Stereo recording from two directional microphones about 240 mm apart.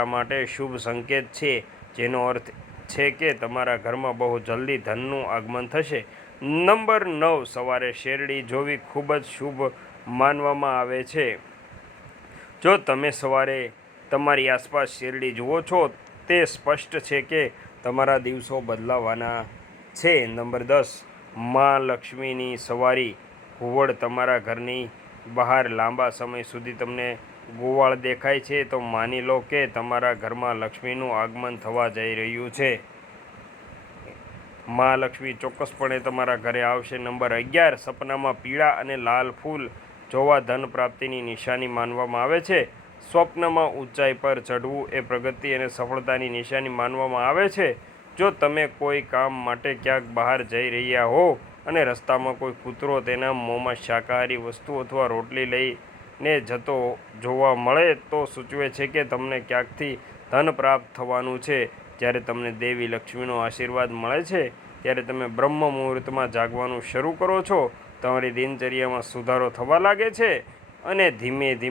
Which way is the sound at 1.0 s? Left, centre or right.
Left.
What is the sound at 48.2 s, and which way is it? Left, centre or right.
Speech, centre.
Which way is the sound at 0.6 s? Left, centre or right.
Centre.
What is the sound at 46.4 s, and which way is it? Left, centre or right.
Speech, centre.